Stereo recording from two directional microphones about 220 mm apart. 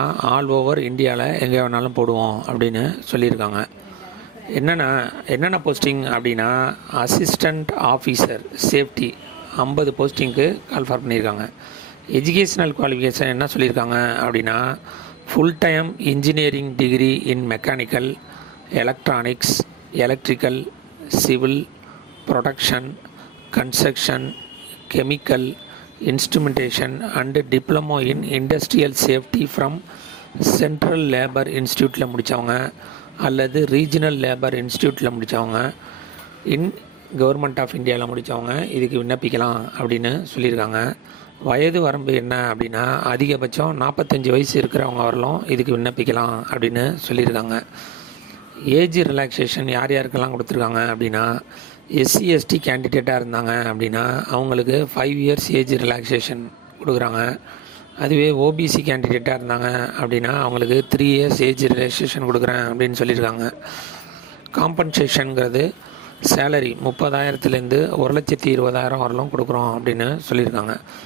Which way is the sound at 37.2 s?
40° right (ahead or behind).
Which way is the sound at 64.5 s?
50° right (ahead or behind).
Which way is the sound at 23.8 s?
45° right (ahead or behind).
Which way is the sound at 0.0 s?
50° right (ahead or behind).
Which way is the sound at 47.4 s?
45° right (ahead or behind).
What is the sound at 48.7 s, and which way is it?
Speech, 45° right (ahead or behind).